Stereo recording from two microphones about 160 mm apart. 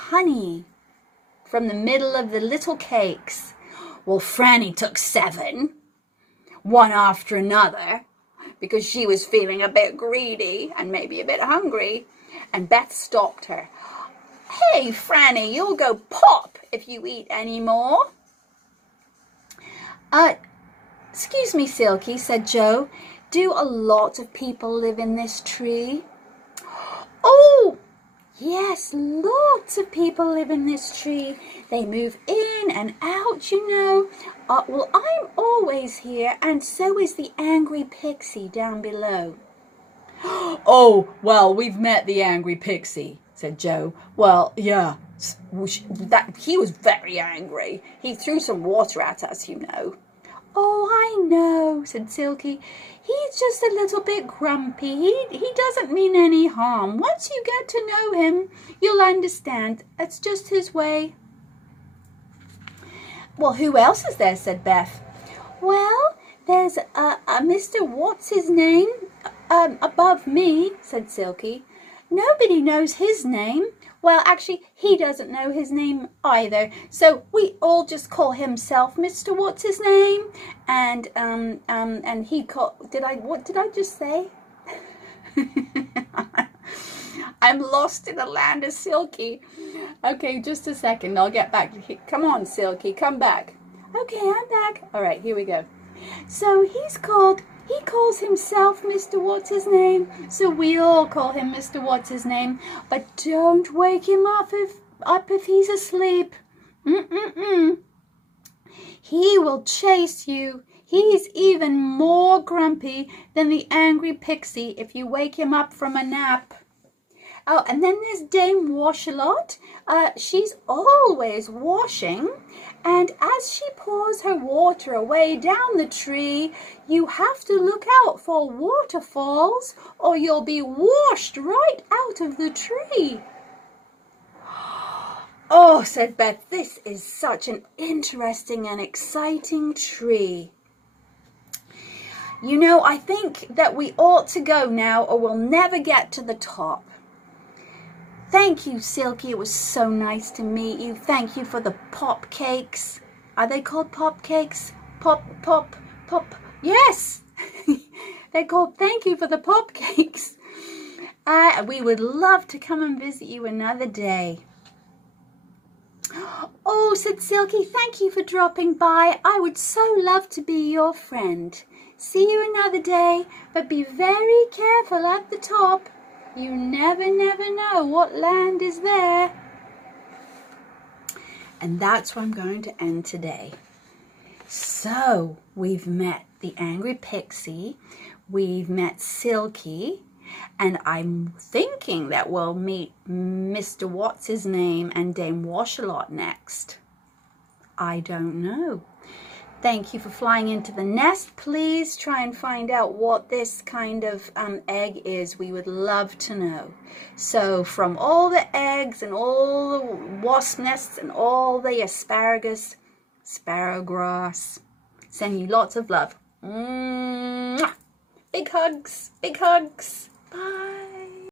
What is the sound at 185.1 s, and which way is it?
Speech, 20° left (ahead or behind).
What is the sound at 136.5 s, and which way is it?
Speech, 20° left (ahead or behind).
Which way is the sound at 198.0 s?
25° right (ahead or behind).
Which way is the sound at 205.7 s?
20° left (ahead or behind).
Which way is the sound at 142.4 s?
20° left (ahead or behind).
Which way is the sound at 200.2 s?
10° left (ahead or behind).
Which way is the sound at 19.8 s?
25° left (ahead or behind).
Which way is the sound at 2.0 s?
25° left (ahead or behind).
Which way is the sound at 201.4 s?
20° left (ahead or behind).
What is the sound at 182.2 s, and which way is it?
Speech, 25° right (ahead or behind).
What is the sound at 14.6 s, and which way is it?
Speech, 20° left (ahead or behind).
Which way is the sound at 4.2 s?
20° left (ahead or behind).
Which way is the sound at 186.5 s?
25° left (ahead or behind).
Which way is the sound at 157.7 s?
25° left (ahead or behind).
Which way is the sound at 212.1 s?
20° left (ahead or behind).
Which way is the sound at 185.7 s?
20° right (ahead or behind).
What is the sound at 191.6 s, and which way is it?
Speech, 20° left (ahead or behind).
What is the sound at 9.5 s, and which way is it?
Speech, 20° left (ahead or behind).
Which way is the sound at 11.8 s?
25° left (ahead or behind).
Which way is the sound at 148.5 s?
20° left (ahead or behind).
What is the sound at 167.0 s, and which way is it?
Speech, 20° left (ahead or behind).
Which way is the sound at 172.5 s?
20° left (ahead or behind).